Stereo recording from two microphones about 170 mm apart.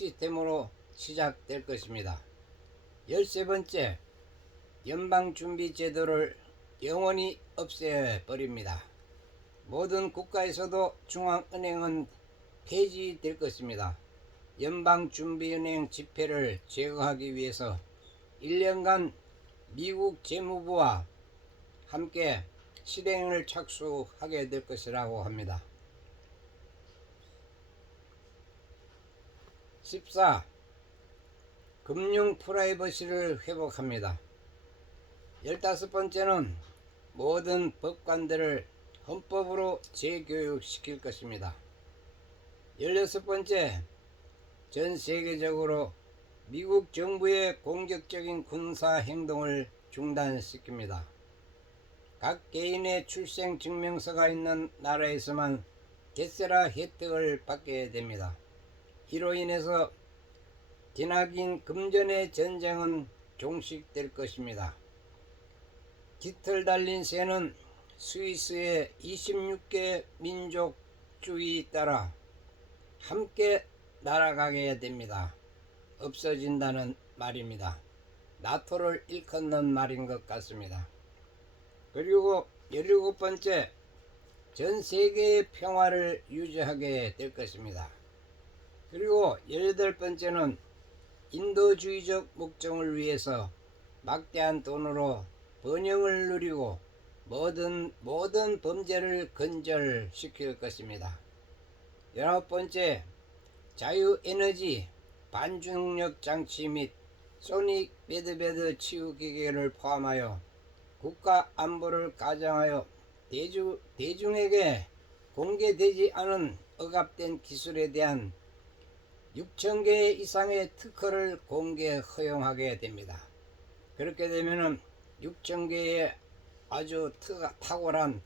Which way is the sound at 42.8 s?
35° right (ahead or behind).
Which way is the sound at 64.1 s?
35° right (ahead or behind).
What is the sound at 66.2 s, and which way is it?
Speech, 35° right (ahead or behind).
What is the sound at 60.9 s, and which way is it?
Speech, 35° right (ahead or behind).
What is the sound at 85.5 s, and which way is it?
Speech, 35° right (ahead or behind).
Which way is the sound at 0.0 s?
35° right (ahead or behind).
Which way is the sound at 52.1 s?
35° right (ahead or behind).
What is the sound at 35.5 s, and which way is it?
Speech, 35° right (ahead or behind).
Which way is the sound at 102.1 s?
35° right (ahead or behind).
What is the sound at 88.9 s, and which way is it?
Speech, 35° right (ahead or behind).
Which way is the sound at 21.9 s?
35° right (ahead or behind).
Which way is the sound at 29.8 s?
35° right (ahead or behind).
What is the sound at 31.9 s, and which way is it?
Speech, 35° right (ahead or behind).